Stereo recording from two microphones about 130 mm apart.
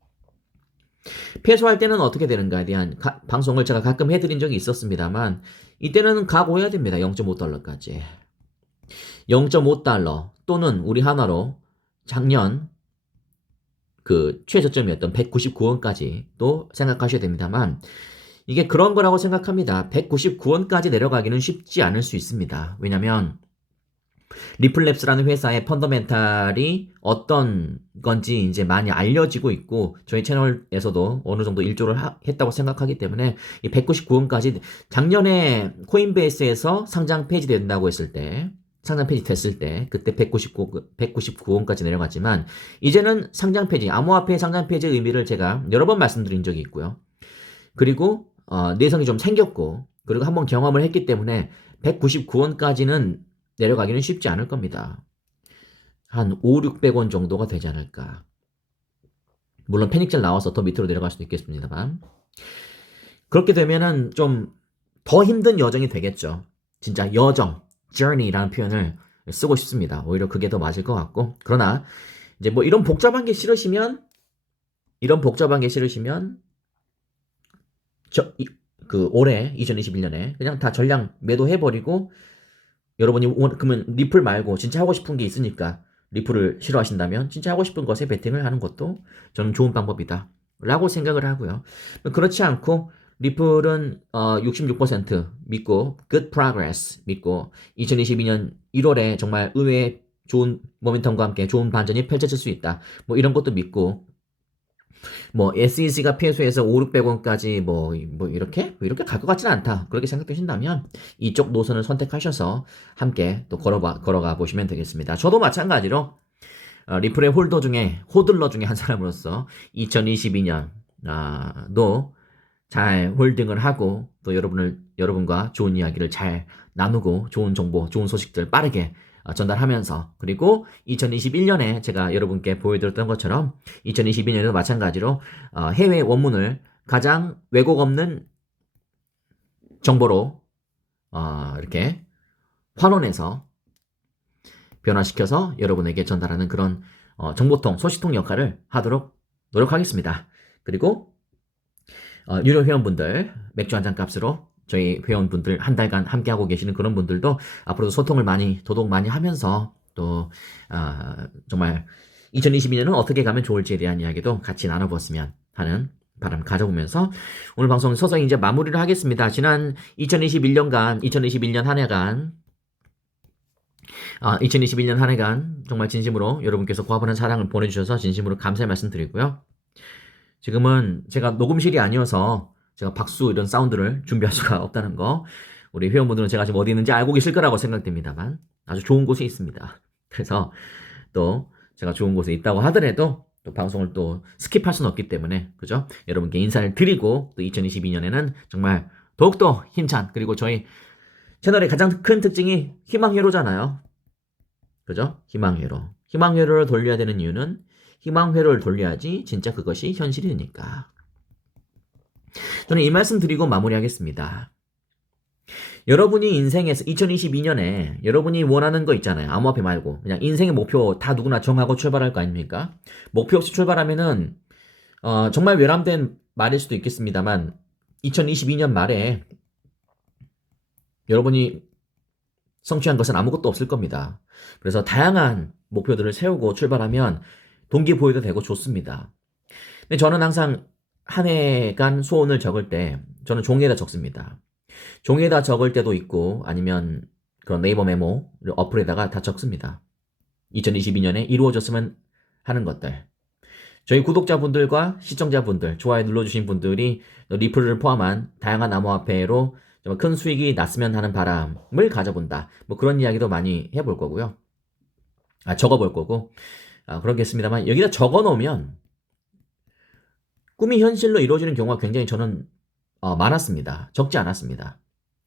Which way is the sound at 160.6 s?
20° left (ahead or behind).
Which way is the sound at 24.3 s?
25° left (ahead or behind).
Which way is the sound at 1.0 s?
30° left (ahead or behind).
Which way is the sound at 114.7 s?
20° left (ahead or behind).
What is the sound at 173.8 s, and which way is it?
Speech, 15° left (ahead or behind).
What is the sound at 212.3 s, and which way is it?
Speech, 30° left (ahead or behind).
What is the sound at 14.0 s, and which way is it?
Speech, 35° left (ahead or behind).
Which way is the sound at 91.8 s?
30° left (ahead or behind).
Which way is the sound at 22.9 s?
20° left (ahead or behind).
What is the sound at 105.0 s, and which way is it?
Speech, 25° left (ahead or behind).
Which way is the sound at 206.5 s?
25° left (ahead or behind).